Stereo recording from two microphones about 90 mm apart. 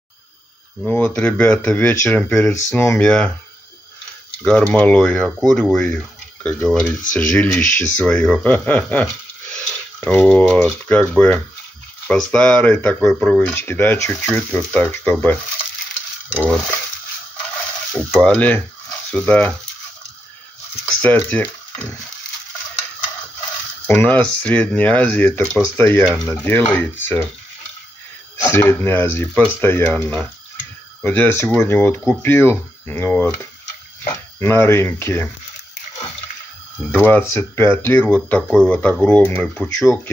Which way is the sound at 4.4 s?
10° left (ahead or behind).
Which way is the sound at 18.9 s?
10° left (ahead or behind).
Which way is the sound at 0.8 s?
10° left (ahead or behind).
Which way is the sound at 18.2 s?
15° left (ahead or behind).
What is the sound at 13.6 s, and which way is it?
Speech, 20° left (ahead or behind).